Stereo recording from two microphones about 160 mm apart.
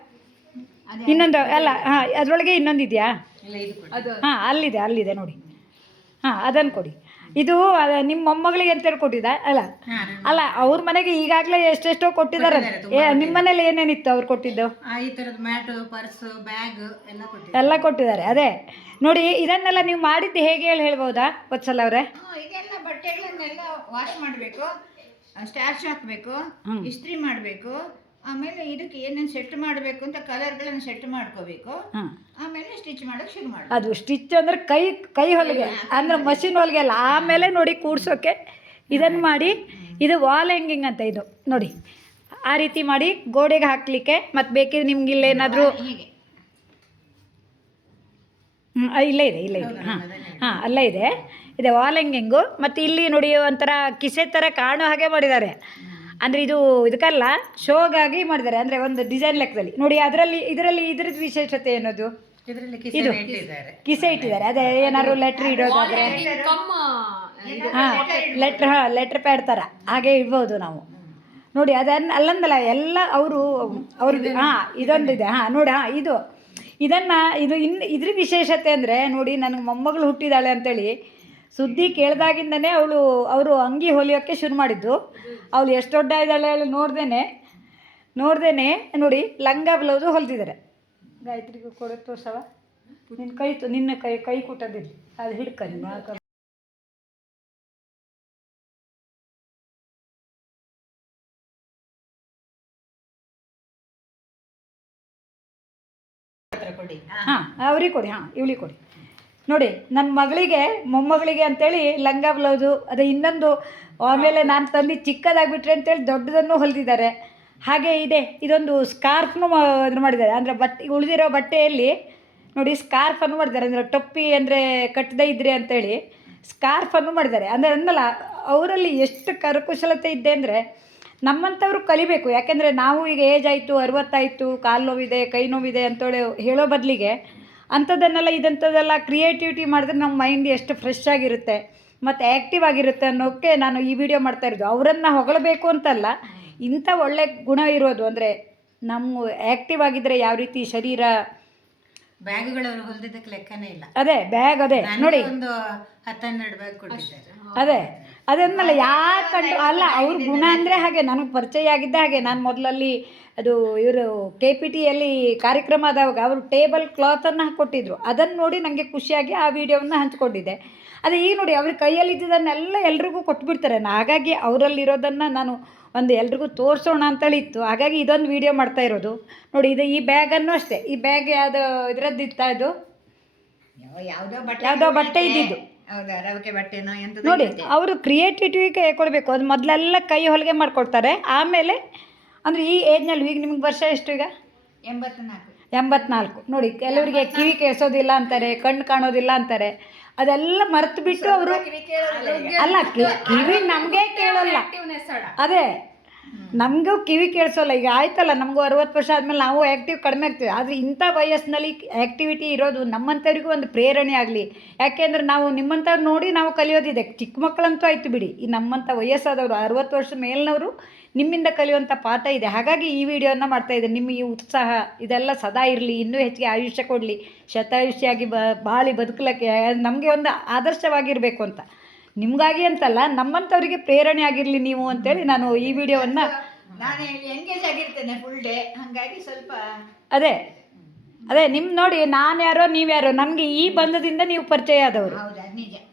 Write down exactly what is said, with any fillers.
ಇನ್ನೊಂದು ಅಲ್ಲ ಹಾಂ ಅದರೊಳಗೆ ಇನ್ನೊಂದು ಇದೆಯಾ ಹಾಂ ಅಲ್ಲಿದೆ ಅಲ್ಲಿದೆ ನೋಡಿ ಹಾಂ ಅದನ್ನು ಕೊಡಿ ಇದು ನಿಮ್ಮ ಮೊಮ್ಮಗಳಿಗೆ ಅಂತೇಳಿ ಕೊಟ್ಟಿದ್ದ ಅಲ್ಲ ಅಲ್ಲ ಅವ್ರ ಮನೆಗೆ ಈಗಾಗಲೇ ಎಷ್ಟೆಷ್ಟೋ ಕೊಟ್ಟಿದ್ದಾರೆ ನಿಮ್ಮ ಮನೇಲಿ ಏನೇನಿತ್ತು ಅವ್ರು ಕೊಟ್ಟಿದ್ದು ಎಲ್ಲ ಕೊಟ್ಟಿದ್ದಾರೆ ಅದೇ ನೋಡಿ ಇದನ್ನೆಲ್ಲ ನೀವು ಮಾಡಿದ್ದು ಹೇಗೆ ಹೇಳಿ ಹೇಳ್ಬೋದಾ ವತ್ಸಲ ಅವರೇ ಇದೆಲ್ಲ ಬಟ್ಟೆಗಳನ್ನೆಲ್ಲ ವಾಶ್ ಮಾಡಬೇಕು ಸ್ಟಾರ್ಚ್ ಹಾಕಬೇಕು ಇಸ್ತ್ರಿ ಮಾಡಬೇಕು ಆಮೇಲೆ ಇದಕ್ಕೆ ಏನೇನು ಸೆಟ್ ಮಾಡಬೇಕು ಅಂತ ಕಲರ್ಗಳನ್ನು ಸೆಟ್ ಮಾಡ್ಕೋಬೇಕು ಆಮೇಲೆ ಸ್ಟಿಚ್ ಮಾಡೋಕ್ಕೆ ಶುರು ಮಾಡಿ ಅದು ಸ್ಟಿಚ್ ಅಂದರೆ ಕೈ ಕೈ ಹೊಲಿಗೆ ಅಂದರೆ ಮಷಿನ್ ಹೊಲಿಗೆ ಅಲ್ಲ ಆಮೇಲೆ ನೋಡಿ ಕೂಡ್ಸೋಕ್ಕೆ ಇದನ್ನು ಮಾಡಿ ಇದು ವಾಲ್ ಹ್ಯಾಂಗಿಂಗ್ ಅಂತ ಇದು ನೋಡಿ ಆ ರೀತಿ ಮಾಡಿ ಗೋಡೆಗೆ ಹಾಕಲಿಕ್ಕೆ ಮತ್ತು ಬೇಕಿದ್ರೆ ನಿಮ್ಗೆ ಇಲ್ಲೇನಾದರೂ ಹ್ಞೂ ಇಲ್ಲೇ ಇದೆ ಇಲ್ಲೇ ಇದೆ ಹಾಂ ಹಾಂ ಅಲ್ಲೇ ಇದೆ ಇದೆ ವಾಲ್ ಹ್ಯಾಂಗಿಂಗು ಮತ್ತು ಇಲ್ಲಿ ನೋಡಿ ಒಂಥರ ಕಿಸೆ ಥರ ಕಾಣೋ ಹಾಗೆ ಮಾಡಿದ್ದಾರೆ ಅಂದರೆ ಇದು ಇದಕ್ಕಲ್ಲ ಶೋಗಾಗಿ ಮಾಡಿದ್ದಾರೆ ಅಂದರೆ ಒಂದು ಡಿಸೈನ್ ಲೆಕ್ಕದಲ್ಲಿ ನೋಡಿ ಅದರಲ್ಲಿ ಇದರಲ್ಲಿ ಇದ್ರದ್ದು ವಿಶೇಷತೆ ಏನದು ಇದು ಕಿಸೆ ಇಟ್ಟಿದ್ದಾರೆ ಅದೇ ಏನಾದ್ರು ಲೆಟ್ರ್ ಇಡೋದಾದರೆ ಹಾಂ ಲೆಟ್ರ್ ಹಾಂ ಲೆಟ್ರ್ ಪ್ಯಾಡ್ ಥರ ಹಾಗೆ ಇಡ್ಬೋದು ನಾವು ನೋಡಿ ಅದನ್ನು ಅಲ್ಲಂದಲ್ಲ ಎಲ್ಲ ಅವರು ಅವ್ರದ್ದು ಹಾಂ ಇದೊಂದಿದೆ ಹಾಂ ನೋಡಿ ಹಾಂ ಇದು ಇದನ್ನು ಇದು ಇನ್ನು ಇದ್ರ ವಿಶೇಷತೆ ಅಂದರೆ ನೋಡಿ ನನಗೆ ಮೊಮ್ಮಗಳು ಹುಟ್ಟಿದಾಳೆ ಅಂತೇಳಿ ಸುದ್ದಿ ಕೇಳಿದಾಗಿಂದನೇ ಅವಳು ಅವರು ಅಂಗಿ ಹೊಲಿಯೋಕ್ಕೆ ಶುರು ಮಾಡಿದ್ದು ಅವಳು ಎಷ್ಟು ದೊಡ್ಡ ಇದ್ದಾಳೆ ಹೇಳಿ ನೋಡ್ದೇನೆ ನೋಡ್ದೇನೆ ನೋಡಿ ಲಂಗ ಬ್ಲೌಸು ಹೊಲ್ತಿದ್ದಾರೆ ಗಾಯತ್ರಿಗೂ ಕೊಡೋ ತೋರ್ಸವ ನಿನ್ನ ಕೈ ನಿನ್ನ ಕೈ ಕೈ ಕೂಟದಿಲ್ಲ ಅದು ಹಿಡ್ಕೊಂಡು ಹಾಂ ಅವ್ರಿಗೆ ಕೊಡಿ ಹಾಂ ಇವಳಿಗೆ ಕೊಡಿ ನೋಡಿ ನನ್ನ ಮಗಳಿಗೆ ಮೊಮ್ಮಗಳಿಗೆ ಅಂತೇಳಿ ಲಂಗ ಬ್ಲೌಸು ಅದೇ ಇನ್ನೊಂದು ಆಮೇಲೆ ನಾನು ತಂದು ಚಿಕ್ಕದಾಗಿಬಿಟ್ರೆ ಅಂತೇಳಿ ದೊಡ್ಡದನ್ನು ಹೊಲಿದಿದ್ದಾರೆ ಹಾಗೆ ಇದೆ ಇದೊಂದು ಸ್ಕಾರ್ಫ್ನು ಇದನ್ನು ಮಾಡಿದ್ದಾರೆ ಅಂದರೆ ಬಟ್ಟೆ ಉಳಿದಿರೋ ಬಟ್ಟೆಯಲ್ಲಿ ನೋಡಿ ಸ್ಕಾರ್ಫನ್ನು ಮಾಡಿದ್ದಾರೆ ಅಂದರೆ ಟೊಪ್ಪಿ ಅಂದರೆ ಕಟ್ಟದೇ ಇದ್ರಿ ಅಂತೇಳಿ ಸ್ಕಾರ್ಫನ್ನು ಮಾಡಿದ್ದಾರೆ ಅಂದರೆ ಅಂದಲ್ಲ ಅವರಲ್ಲಿ ಎಷ್ಟು ಕರಕುಶಲತೆ ಇದೆ ಅಂದರೆ ನಮ್ಮಂಥವ್ರು ಕಲಿಬೇಕು ಯಾಕೆಂದರೆ ನಾವು ಈಗ ಏಜ್ ಆಯಿತು ಅರವತ್ತಾಯಿತು ಕಾಲು ನೋವಿದೆ ಕೈ ನೋವಿದೆ ಅಂತೇಳಿ ಹೇಳೋ ಬದಲಿಗೆ ಅಂಥದ್ದನ್ನೆಲ್ಲ ಇದಂಥದ್ದೆಲ್ಲ ಕ್ರಿಯೇಟಿವಿಟಿ ಮಾಡಿದ್ರೆ ನಮ್ಮ ಮೈಂಡ್ ಎಷ್ಟು ಫ್ರೆಶ್ ಆಗಿರುತ್ತೆ ಮತ್ತು ಆ್ಯಕ್ಟಿವ್ ಆಗಿರುತ್ತೆ ಅನ್ನೋಕ್ಕೆ ನಾನು ಈ ವಿಡಿಯೋ ಮಾಡ್ತಾಯಿರೋದು ಅವರನ್ನು ಹೊಗಳಬೇಕು ಅಂತಲ್ಲ ಇಂಥ ಒಳ್ಳೆ ಗುಣ ಇರೋದು ಅಂದರೆ ನಮ್ಮ ಆ್ಯಕ್ಟಿವ್ ಆಗಿದ್ದರೆ ಯಾವ ರೀತಿ ಶರೀರ ಬ್ಯಾಗ್ಗಳನ್ನು ಹೊಲಿದಕ್ಕೆ ಲೆಕ್ಕನೇ ಇಲ್ಲ ಅದೇ ಬ್ಯಾಗ್ ಅದೇ ನೋಡಿ ಒಂದು ಹತ್ತೆರಡು ಬ್ಯಾಗ್ ಕೊಟ್ಟಿದ್ದಾರೆ ಅದೇ ಅದಾದ್ಮೇಲೆ ಯಾಕಂದ್ರೆ ಅಲ್ಲ ಅವ್ರ ಗುಣ ಅಂದರೆ ಹಾಗೆ ನನಗೆ ಪರಿಚಯ ಆಗಿದ್ದೆ ಹಾಗೆ ನಾನು ಮೊದಲಲ್ಲಿ ಅದು ಇವರು ಕೆ ಪಿ ಟಿಯಲ್ಲಿ ಕಾರ್ಯಕ್ರಮ ಆದಾಗ ಅವರು ಟೇಬಲ್ ಕ್ಲಾತನ್ನು ಹಾಕ್ಕೊಟ್ಟಿದ್ರು ಅದನ್ನು ನೋಡಿ ನನಗೆ ಖುಷಿಯಾಗಿ ಆ ವಿಡಿಯೋವನ್ನು ಹಂಚ್ಕೊಂಡಿದ್ದೆ ಅದೇ ಈಗ ನೋಡಿ ಅವ್ರ ಕೈಯಲ್ಲಿ ಇದ್ದಿದ್ದನ್ನೆಲ್ಲ ಎಲ್ರಿಗೂ ಕೊಟ್ಬಿಡ್ತಾರೆ ಹಾಗಾಗಿ ಅವರಲ್ಲಿರೋದನ್ನು ನಾನು ಒಂದು ಎಲ್ರಿಗೂ ತೋರಿಸೋಣ ಅಂತೇಳಿ ಇತ್ತು ಹಾಗಾಗಿ ಇದೊಂದು ವಿಡಿಯೋ ಮಾಡ್ತಾ ಇರೋದು ನೋಡಿ ಇದು ಈ ಬ್ಯಾಗನ್ನು ಅಷ್ಟೇ ಈ ಬ್ಯಾಗ್ ಯಾವುದು ಇದರದ್ದು ಇತ್ತಾ ಇದು ಯಾವುದೋ ಬಟ್ಟೆ ಯಾವುದೋ ಬಟ್ಟೆ ಇದ್ದಿದ್ದು ನೋಡಿ ಅವರು ಕ್ರಿಯೇಟಿವಿಟಿ ಕೊಡಬೇಕು ಅದು ಮೊದಲೆಲ್ಲ ಕೈ ಹೊಲಿಗೆ ಮಾಡ್ಕೊಡ್ತಾರೆ ಆಮೇಲೆ ಅಂದರೆ ಈ ಏಜ್ನಲ್ಲಿ ಈಗ ನಿಮ್ಗೆ ವರ್ಷ ಎಷ್ಟು ಈಗ ಎಂಬತ್ನಾಲ್ಕು ಎಂಬತ್ನಾಲ್ಕು ನೋಡಿ ಕೆಲವರಿಗೆ ಕಿವಿ ಕೇಳಿಸೋದಿಲ್ಲ ಅಂತಾರೆ ಕಣ್ಣು ಕಾಣೋದಿಲ್ಲ ಅಂತಾರೆ ಅದೆಲ್ಲ ಮರೆತು ಬಿಟ್ಟು ಅವರು ಅಲ್ಲ ಕಿವಿ ನಮಗೆ ಕೇಳೋಲ್ಲ ಅದೇ ನಮಗೂ ಕಿವಿ ಕೇಳಿಸೋಲ್ಲ ಈಗ ಆಯ್ತಲ್ಲ ನಮಗೂ ಅರವತ್ತು ವರ್ಷ ಆದಮೇಲೆ ನಾವು ಆ್ಯಕ್ಟಿವ್ ಕಡಿಮೆ ಆಗ್ತೀವಿ ಆದರೆ ಇಂಥ ವಯಸ್ಸಿನಲ್ಲಿ ಆ್ಯಕ್ಟಿವಿಟಿ ಇರೋದು ನಮ್ಮಂಥವ್ರಿಗೂ ಒಂದು ಪ್ರೇರಣೆ ಆಗಲಿ ಯಾಕೆಂದರೆ ನಾವು ನಿಮ್ಮಂಥವ್ರು ನೋಡಿ ನಾವು ಕಲಿಯೋದಿದೆ ಚಿಕ್ಕ ಮಕ್ಕಳಂತೂ ಆಯಿತು ಬಿಡಿ ಈ ನಮ್ಮಂಥ ವಯಸ್ಸಾದವರು ಅರವತ್ತು ವರ್ಷ ಮೇಲಿನವರು ನಿಮ್ಮಿಂದ ಕಲಿಯುವಂಥ ಪಾಠ ಇದೆ ಹಾಗಾಗಿ ಈ ವಿಡಿಯೋನ ಮಾಡ್ತಾಯಿದ್ದೆ ನಿಮ್ಮ ಈ ಉತ್ಸಾಹ ಇದೆಲ್ಲ ಸದಾ ಇರಲಿ ಇನ್ನೂ ಹೆಚ್ಚಿಗೆ ಆಯುಷ್ಯ ಕೊಡಲಿ ಶತಾಯುಷ್ಯಾಗಿ ಬ ಬಾಳಿ ಬದುಕಲಿಕ್ಕೆ ನಮಗೆ ಒಂದು ಆದರ್ಶವಾಗಿರಬೇಕು ಅಂತ ನಿಮಗಾಗಿ ಅಂತಲ್ಲ ನಮ್ಮಂಥವರಿಗೆ ಪ್ರೇರಣೆ ಆಗಿರಲಿ ನೀವು ಅಂತೇಳಿ ನಾನು ಈ ವಿಡಿಯೋವನ್ನು ನಾನು ಎಂಗೇಜ್ ಆಗಿರ್ತೇನೆ ಫುಲ್ ಡೇ ಹಾಗಾಗಿ ಸ್ವಲ್ಪ ಅದೇ ಅದೇ ನಿಮ್ಮ ನೋಡಿ ನಾನು ಯಾರೋ ನೀವು ಯಾರೋ ನಮಗೆ ಈ ಬಂಧದಿಂದ ನೀವು ಪರಿಚಯ ಆದವರು.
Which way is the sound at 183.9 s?
40° left (ahead or behind).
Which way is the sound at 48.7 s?
Centre (ahead or behind).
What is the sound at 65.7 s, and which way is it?
A woman's voice, 30° right (ahead or behind).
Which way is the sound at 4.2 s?
Centre (ahead or behind).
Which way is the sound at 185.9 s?
35° left (ahead or behind).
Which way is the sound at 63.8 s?
15° right (ahead or behind).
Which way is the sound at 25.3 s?
40° left (ahead or behind).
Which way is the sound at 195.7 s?
10° right (ahead or behind).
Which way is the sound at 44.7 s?
Centre (ahead or behind).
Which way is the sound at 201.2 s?
10° right (ahead or behind).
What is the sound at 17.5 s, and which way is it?
A woman's voice, 10° right (ahead or behind).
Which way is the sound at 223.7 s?
10° right (ahead or behind).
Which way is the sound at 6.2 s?
5° right (ahead or behind).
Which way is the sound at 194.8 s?
25° left (ahead or behind).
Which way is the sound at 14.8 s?
5° left (ahead or behind).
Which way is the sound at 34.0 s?
10° right (ahead or behind).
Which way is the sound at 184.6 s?
10° right (ahead or behind).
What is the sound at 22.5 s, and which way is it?
A woman's voice, 30° left (ahead or behind).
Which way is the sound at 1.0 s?
Centre (ahead or behind).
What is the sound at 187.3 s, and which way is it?
A woman's voice, 5° right (ahead or behind).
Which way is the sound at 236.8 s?
25° left (ahead or behind).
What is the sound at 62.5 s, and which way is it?
A woman's voice, 5° left (ahead or behind).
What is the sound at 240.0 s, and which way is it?
A woman's voice, 5° right (ahead or behind).